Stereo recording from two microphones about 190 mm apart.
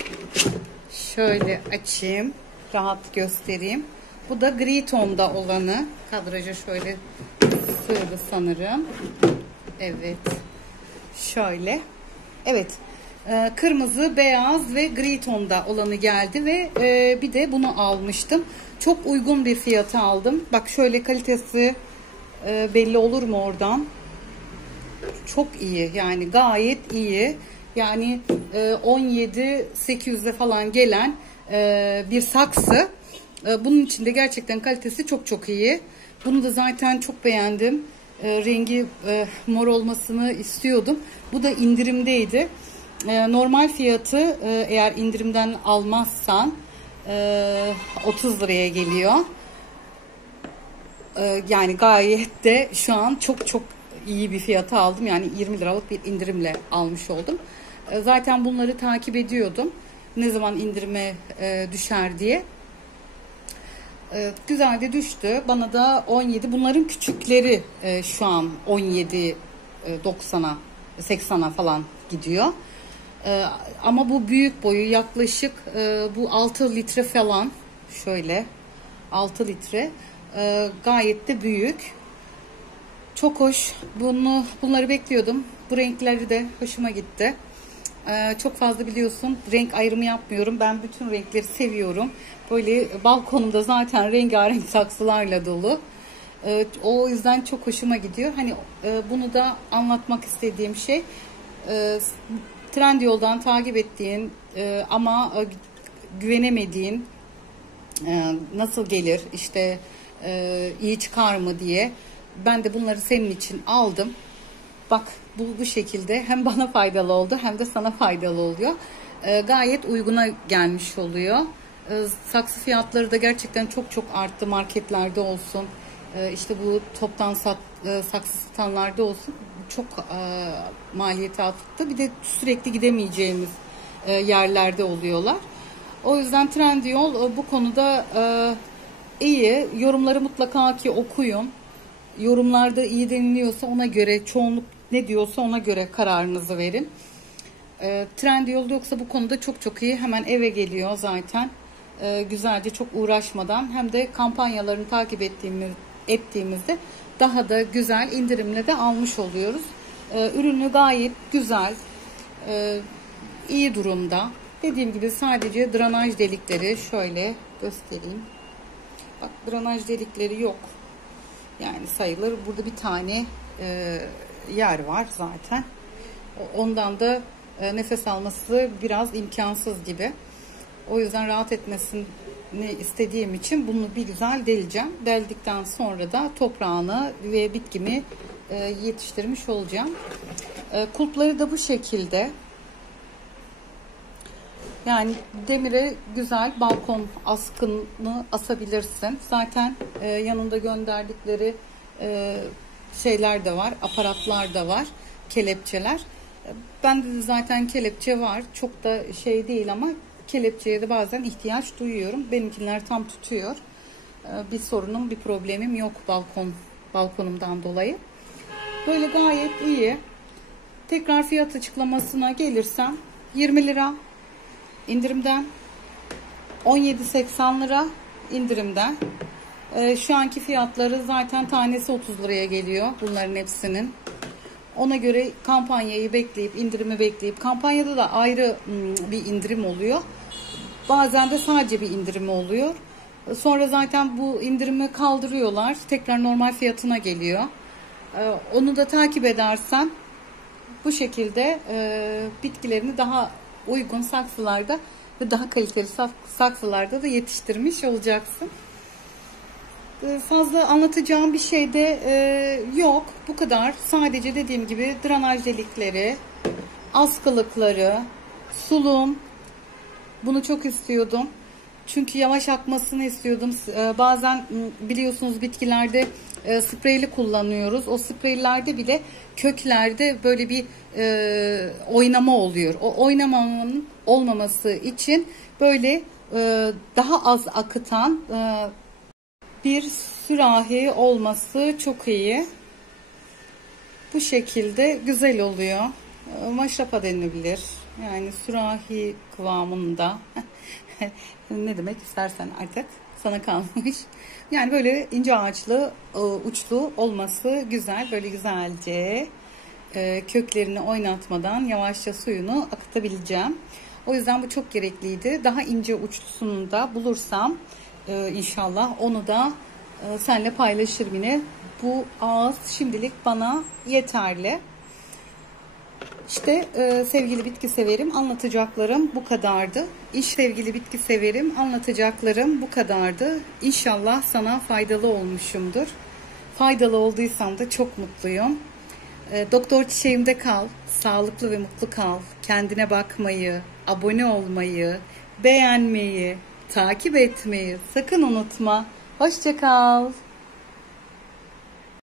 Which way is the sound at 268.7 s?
30° right (ahead or behind).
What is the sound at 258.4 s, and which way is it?
Speech, 60° right (ahead or behind).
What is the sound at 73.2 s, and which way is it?
Speech, 50° right (ahead or behind).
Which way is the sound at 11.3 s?
40° right (ahead or behind).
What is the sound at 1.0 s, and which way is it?
A woman's voice, 50° right (ahead or behind).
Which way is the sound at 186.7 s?
30° right (ahead or behind).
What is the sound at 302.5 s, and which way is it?
Speech, 45° right (ahead or behind).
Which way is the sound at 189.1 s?
45° right (ahead or behind).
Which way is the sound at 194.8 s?
25° right (ahead or behind).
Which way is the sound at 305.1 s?
30° right (ahead or behind).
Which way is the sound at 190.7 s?
35° right (ahead or behind).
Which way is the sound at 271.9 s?
45° right (ahead or behind).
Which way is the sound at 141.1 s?
40° right (ahead or behind).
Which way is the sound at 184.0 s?
30° right (ahead or behind).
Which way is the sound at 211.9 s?
45° right (ahead or behind).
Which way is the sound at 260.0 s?
60° right (ahead or behind).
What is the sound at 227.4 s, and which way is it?
A woman's voice, 25° right (ahead or behind).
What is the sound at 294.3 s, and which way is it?
Speech, 50° right (ahead or behind).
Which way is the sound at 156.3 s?
50° right (ahead or behind).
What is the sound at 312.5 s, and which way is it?
Speech, 30° right (ahead or behind).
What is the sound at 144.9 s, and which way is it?
A woman's voice, 35° right (ahead or behind).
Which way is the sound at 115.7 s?
45° right (ahead or behind).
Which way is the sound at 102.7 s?
50° right (ahead or behind).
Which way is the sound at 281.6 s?
50° right (ahead or behind).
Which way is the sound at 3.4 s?
45° right (ahead or behind).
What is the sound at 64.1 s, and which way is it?
A woman's voice, 55° right (ahead or behind).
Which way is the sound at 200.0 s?
50° right (ahead or behind).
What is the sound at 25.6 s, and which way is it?
A woman's voice, 45° right (ahead or behind).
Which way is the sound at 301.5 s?
25° right (ahead or behind).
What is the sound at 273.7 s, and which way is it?
A woman's voice, 30° right (ahead or behind).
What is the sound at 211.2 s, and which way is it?
A woman's voice, 25° right (ahead or behind).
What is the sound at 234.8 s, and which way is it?
Speech, 45° right (ahead or behind).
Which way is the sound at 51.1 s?
45° right (ahead or behind).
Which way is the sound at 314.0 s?
50° right (ahead or behind).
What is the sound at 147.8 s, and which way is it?
A woman's voice, 55° right (ahead or behind).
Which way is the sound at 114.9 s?
30° right (ahead or behind).